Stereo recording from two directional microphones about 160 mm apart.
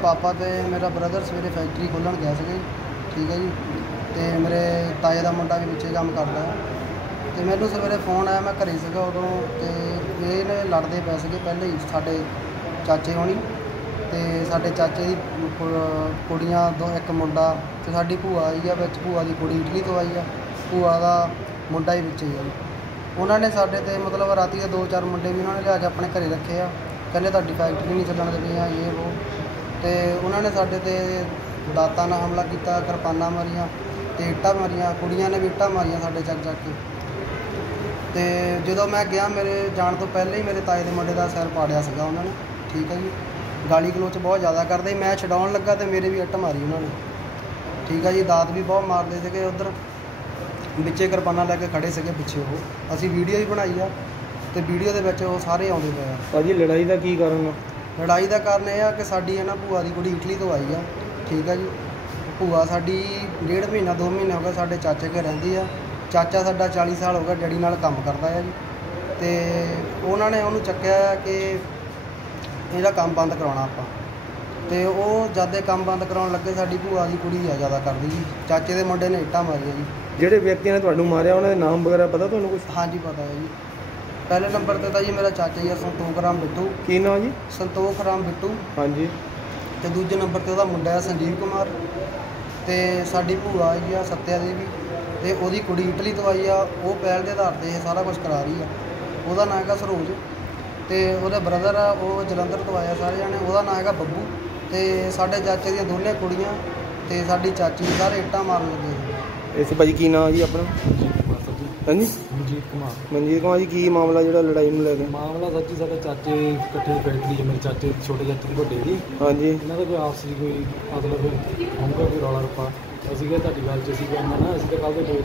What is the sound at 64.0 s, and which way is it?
Speech, 20° right (ahead or behind).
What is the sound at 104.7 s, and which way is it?
Speech, centre (ahead or behind).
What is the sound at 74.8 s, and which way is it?
Speech, 20° right (ahead or behind).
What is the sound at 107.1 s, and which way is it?
Speech, centre (ahead or behind).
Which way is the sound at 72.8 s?
20° right (ahead or behind).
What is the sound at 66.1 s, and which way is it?
Speech, 5° left (ahead or behind).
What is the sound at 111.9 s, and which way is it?
A man's voice, 15° right (ahead or behind).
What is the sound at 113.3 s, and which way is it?
A man's voice, 15° right (ahead or behind).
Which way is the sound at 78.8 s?
20° right (ahead or behind).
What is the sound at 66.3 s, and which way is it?
Speech, 20° right (ahead or behind).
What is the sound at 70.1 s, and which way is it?
Speech, 20° right (ahead or behind).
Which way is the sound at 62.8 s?
5° left (ahead or behind).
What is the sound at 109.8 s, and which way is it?
A man's voice, 15° right (ahead or behind).